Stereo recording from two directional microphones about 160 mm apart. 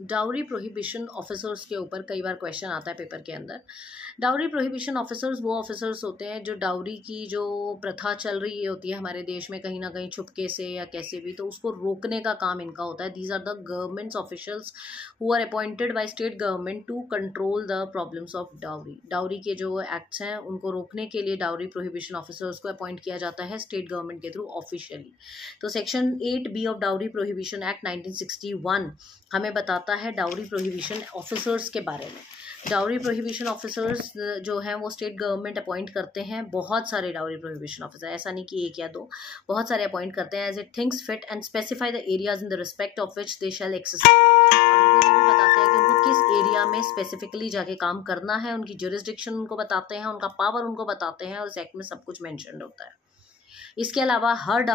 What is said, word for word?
Dowry prohibition officers के ऊपर कई बार क्वेश्चन आता है पेपर के अंदर। डाउरी प्रोहिबिशन ऑफिसर्स वो ऑफिसर्स होते हैं जो डाउरी की जो प्रथा चल रही होती है हमारे देश में कहीं ना कहीं छुपके से या कैसे भी, तो उसको रोकने का काम इनका होता है। These are the governments officials who are appointed by state government to control the problems of dowry. Dowry के जो एक्ट्स हैं उनको रोकने के लिए डाउरी प्रोहिबिशन ऑफिसर्स को अपॉइंट किया जाता है स्टेट गवर्नमेंट के थ्रू ऑफिशियली। तो section eight B of dowry prohibition act nineteen sixty one हमें बताता है डाउरी प्रोहिबिशन ऑफिसर्स के बारे में। डाउरी प्रोहिबिशन ऑफिसर्स जो हैं वो स्टेट गवर्नमेंट अपॉइंट करते हैं। बहुत सारे डाउरी प्रोहिबिशन ऑफिसर, ऐसा नहीं कि एक या दो, बहुत सारे अपॉइंट करते हैं as it thinks fit and specify the areas in the respect of which they shell exercise. बताते हैं कि उनको किस एरिया में स्पेसिफिकली जाके काम करना है, उनकी ज्यूरिसडिक्शन उनको बताते हैं, उनका पावर उनको बताते हैं और इस एक्ट में सब कुछ मेंशन्ड होता है। इसके अलावा हर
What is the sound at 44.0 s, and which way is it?
Music, 55° left (ahead or behind).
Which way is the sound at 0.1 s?
5° right (ahead or behind).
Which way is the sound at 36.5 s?
10° right (ahead or behind).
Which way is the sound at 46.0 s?
5° right (ahead or behind).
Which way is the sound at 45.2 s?
Centre (ahead or behind).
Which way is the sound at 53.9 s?
5° right (ahead or behind).